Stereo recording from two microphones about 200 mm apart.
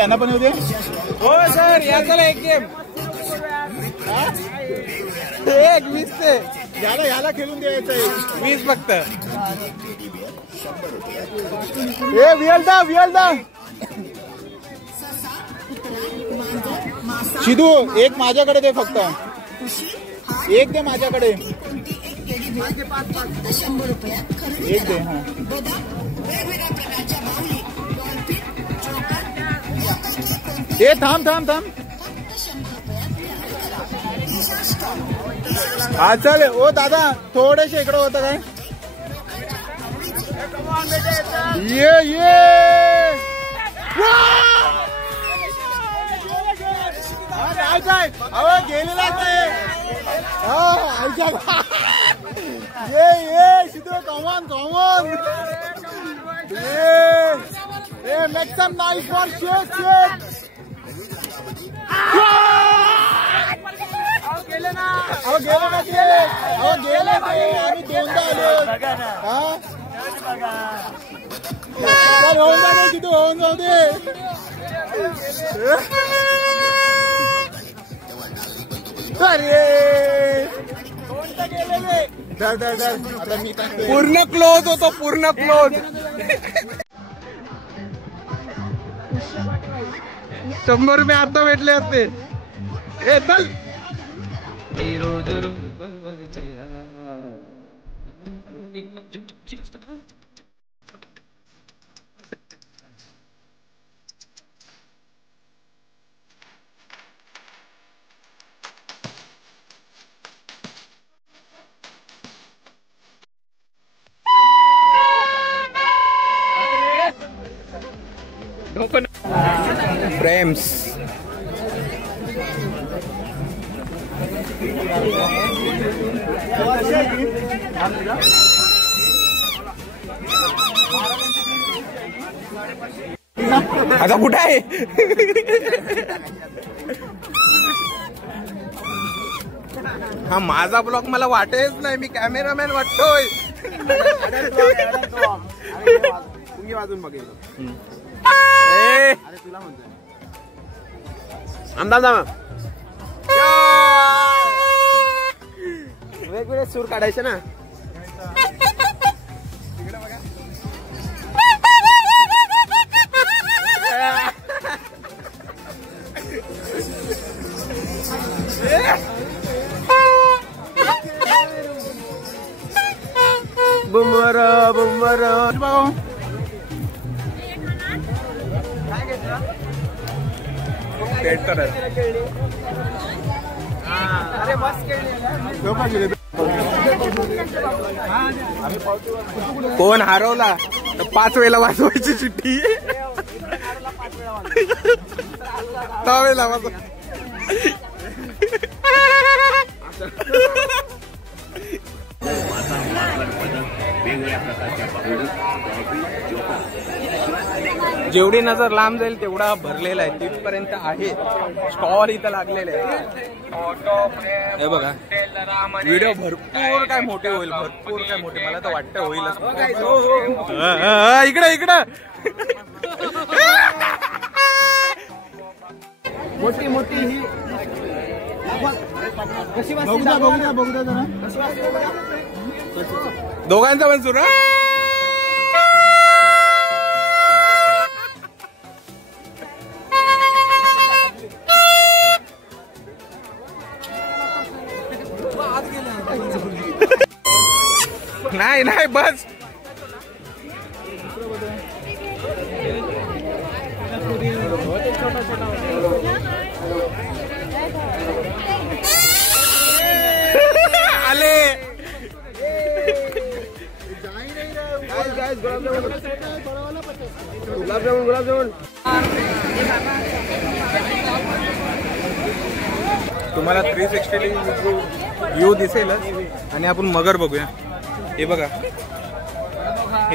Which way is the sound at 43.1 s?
5° left (ahead or behind).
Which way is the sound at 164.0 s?
Centre (ahead or behind).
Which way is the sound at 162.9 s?
60° left (ahead or behind).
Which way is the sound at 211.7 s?
10° left (ahead or behind).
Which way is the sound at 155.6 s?
10° right (ahead or behind).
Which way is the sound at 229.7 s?
35° left (ahead or behind).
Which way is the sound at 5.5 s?
35° left (ahead or behind).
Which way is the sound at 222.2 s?
10° left (ahead or behind).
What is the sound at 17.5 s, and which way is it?
Speech, 35° right (ahead or behind).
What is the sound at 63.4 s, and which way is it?
Music, 10° right (ahead or behind).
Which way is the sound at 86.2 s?
55° right (ahead or behind).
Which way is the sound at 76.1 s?
10° right (ahead or behind).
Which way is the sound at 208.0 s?
25° right (ahead or behind).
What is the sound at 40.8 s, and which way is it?
Music, 20° left (ahead or behind).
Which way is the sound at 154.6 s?
20° right (ahead or behind).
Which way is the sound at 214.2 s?
15° right (ahead or behind).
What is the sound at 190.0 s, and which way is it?
Speech, 10° right (ahead or behind).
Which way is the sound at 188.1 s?
50° right (ahead or behind).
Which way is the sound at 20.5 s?
35° right (ahead or behind).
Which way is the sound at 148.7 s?
10° right (ahead or behind).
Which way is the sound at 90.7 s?
55° right (ahead or behind).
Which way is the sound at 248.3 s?
Centre (ahead or behind).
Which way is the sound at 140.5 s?
Centre (ahead or behind).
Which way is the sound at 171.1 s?
30° left (ahead or behind).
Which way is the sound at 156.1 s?
20° left (ahead or behind).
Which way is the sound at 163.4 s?
60° left (ahead or behind).